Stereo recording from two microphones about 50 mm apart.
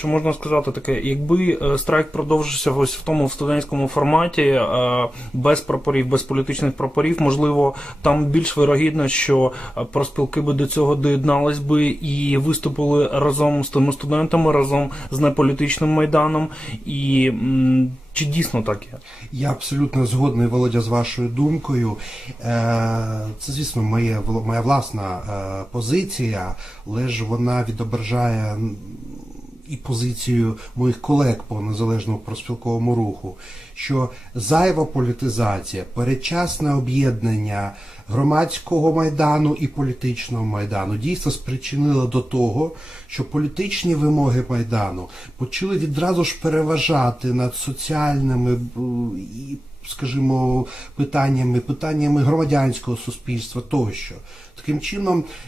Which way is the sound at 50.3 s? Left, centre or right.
Centre.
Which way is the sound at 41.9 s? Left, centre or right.
Right.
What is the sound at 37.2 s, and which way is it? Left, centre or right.
Speech, centre.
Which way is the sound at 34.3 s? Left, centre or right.
Centre.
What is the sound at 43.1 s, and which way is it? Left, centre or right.
Speech, centre.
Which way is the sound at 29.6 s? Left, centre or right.
Centre.